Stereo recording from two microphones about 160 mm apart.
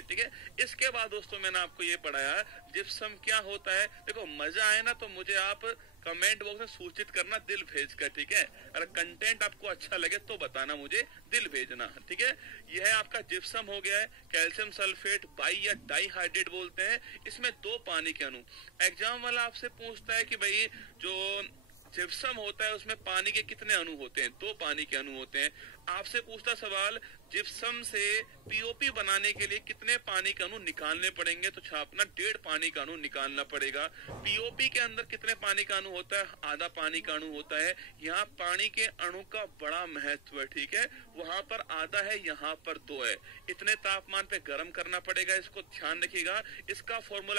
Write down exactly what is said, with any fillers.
ठीक है। इसके बाद दोस्तों मैंने आपको ये पढ़ाया जिप्सम क्या होता है। देखो मजा आए ना तो मुझे आप कमेंट बॉक्स में सूचित करना दिल भेज कर, ठीक है। अगर कंटेंट आपको अच्छा लगे तो बताना मुझे, दिल भेजना, ठीक है। यह आपका जिप्सम हो गया है, कैल्शियम सल्फेट बाई या डाइहाइड्रेट बोलते हैं। इसमें दो पानी के अणु। एग्जाम वाला आपसे पूछता है कि भाई जो जिप्सम होता है उसमें पानी के कितने अणु होते हैं, दो पानी के अणु होते हैं। आपसे पूछता सवाल जिप्सम से पीओपी बनाने के लिए कितने पानी के अणु निकालने पड़ेंगे, तो छापना डेढ़ पानी का अणु निकालना पड़ेगा। पीओपी के अंदर कितने पानी का अणु होता है, आधा पानी का अणु होता है। यहाँ पानी के अणु का बड़ा महत्व है, ठीक है। वहां पर आधा है, यहाँ पर दो है। इतने तापमान पे गर्म करना पड़ेगा, इसको ध्यान रखिएगा। इसका फॉर्मूला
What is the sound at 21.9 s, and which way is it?
A man's voice, 35° right (ahead or behind).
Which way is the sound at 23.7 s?
35° right (ahead or behind).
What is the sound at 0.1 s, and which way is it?
A man's voice, 35° right (ahead or behind).